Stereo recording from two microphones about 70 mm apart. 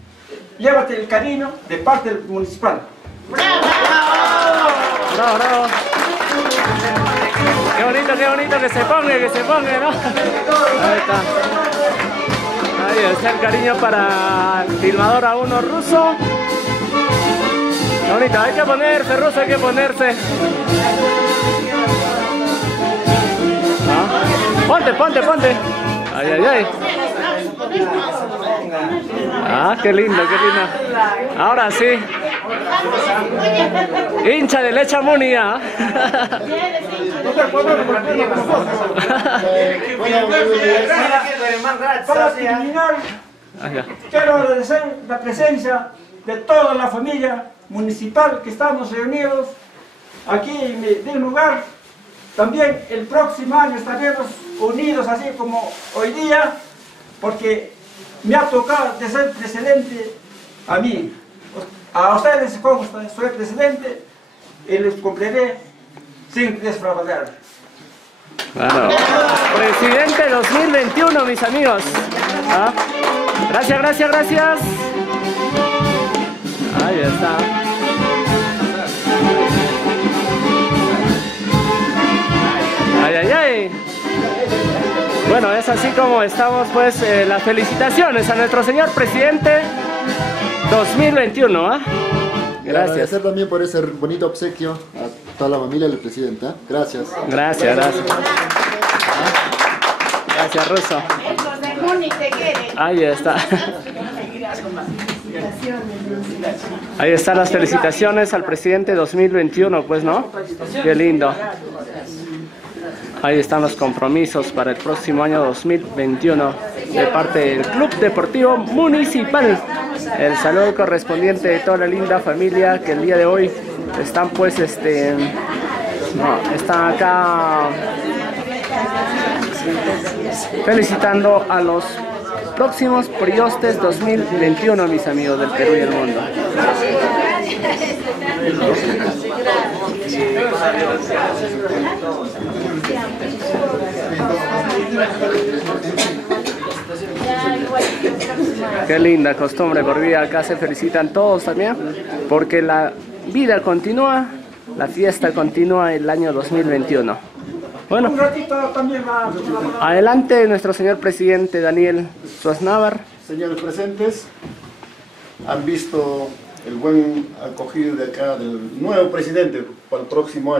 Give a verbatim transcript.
Llévate el cariño de parte del municipal. ¡Bravo! ¡Bravo, bravo! ¡Qué bonito, qué bonito! Que se ponga, que se ponga, ¿no? Ahí está. Ahí está el cariño para el filmador a uno ruso. Qué bonito, hay que ponerse, ruso, hay que ponerse. ¿No? Ponte, ponte, ponte. Ay, ay, ay. Ah, qué lindo, qué lindo. Ahora sí. Hincha de Lecha Muni, ¿ah? Para terminar, quiero agradecer la presencia de toda la familia municipal que estamos reunidos aquí en el lugar. También el próximo año estaremos unidos así como hoy día, porque me ha tocado de ser presidente a mí. A ustedes consta, soy presidente y les cumpliré sin defraudar. Bueno, presidente dos mil veintiuno, mis amigos. ¿Ah? Gracias, gracias, gracias. Ahí está. Ay, ay, ay. Bueno, es así como estamos, pues, eh, las felicitaciones a nuestro señor presidente dos mil veintiuno, ¿ah? ¿eh? Gracias. Agradecer también por ese bonito obsequio a toda la familia del presidente, ¿eh? Gracias. Gracias, gracias. Gracias, Ruso. Los de Muni te quieren. Ahí está. Ahí están las felicitaciones al presidente dos mil veintiuno, pues, ¿no? Qué lindo. Ahí están los compromisos para el próximo año dos mil veintiuno de parte del Club Deportivo Municipal. El saludo correspondiente de toda la linda familia que el día de hoy están, pues, este, no, están acá felicitando a los próximos Priostes dos mil veintiuno, mis amigos del Perú y el mundo. Qué linda costumbre por vida, acá se felicitan todos también, porque la vida continúa, la fiesta continúa el año dos mil veintiuno. Bueno, adelante nuestro señor presidente Daniel Suaznavar. Señores presentes, han visto el buen acogido de acá del nuevo presidente para el próximo año.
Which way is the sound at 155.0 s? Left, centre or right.
Centre.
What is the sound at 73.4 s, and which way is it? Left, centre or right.
Speech, centre.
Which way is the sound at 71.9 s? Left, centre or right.
Centre.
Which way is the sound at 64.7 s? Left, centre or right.
Centre.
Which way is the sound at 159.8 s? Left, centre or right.
Centre.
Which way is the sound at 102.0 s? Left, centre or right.
Centre.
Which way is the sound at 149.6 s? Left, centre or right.
Centre.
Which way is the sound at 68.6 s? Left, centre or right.
Centre.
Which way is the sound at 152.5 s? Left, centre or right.
Left.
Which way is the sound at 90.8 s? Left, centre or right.
Centre.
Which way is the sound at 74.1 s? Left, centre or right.
Centre.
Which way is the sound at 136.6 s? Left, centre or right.
Centre.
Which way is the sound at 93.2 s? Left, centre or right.
Left.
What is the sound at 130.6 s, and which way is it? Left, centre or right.
Speech, centre.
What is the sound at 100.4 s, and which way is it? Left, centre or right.
Speech, centre.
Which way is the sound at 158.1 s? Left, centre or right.
Centre.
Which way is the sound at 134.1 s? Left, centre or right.
Centre.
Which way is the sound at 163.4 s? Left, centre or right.
Centre.